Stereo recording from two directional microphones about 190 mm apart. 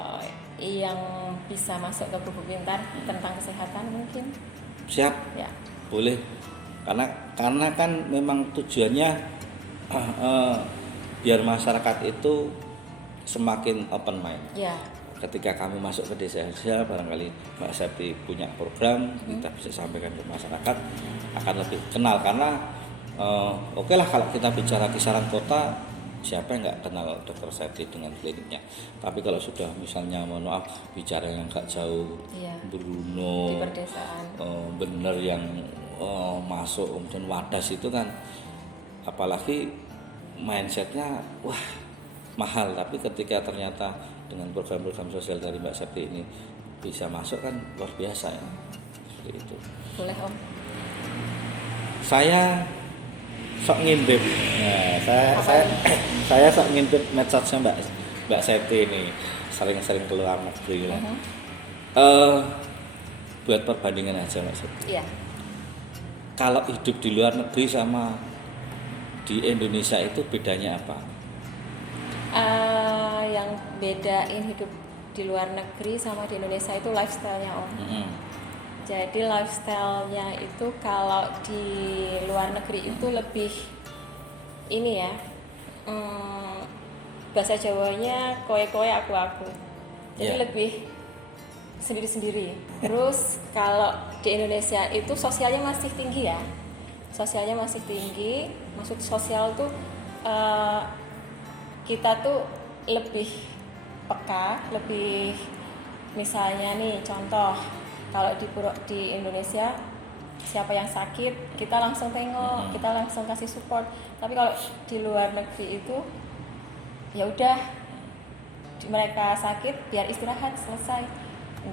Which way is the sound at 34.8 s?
30° right (ahead or behind).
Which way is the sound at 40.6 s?
35° right (ahead or behind).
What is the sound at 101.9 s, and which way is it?
A woman's voice, 20° left (ahead or behind).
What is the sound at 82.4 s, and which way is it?
A woman's voice, 20° left (ahead or behind).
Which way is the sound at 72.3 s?
20° left (ahead or behind).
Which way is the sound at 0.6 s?
25° left (ahead or behind).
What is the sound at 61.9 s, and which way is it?
Speech, 30° right (ahead or behind).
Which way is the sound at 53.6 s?
25° right (ahead or behind).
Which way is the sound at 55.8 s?
35° right (ahead or behind).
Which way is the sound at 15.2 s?
30° right (ahead or behind).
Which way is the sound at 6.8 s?
30° right (ahead or behind).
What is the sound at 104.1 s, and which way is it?
A woman's voice, 25° left (ahead or behind).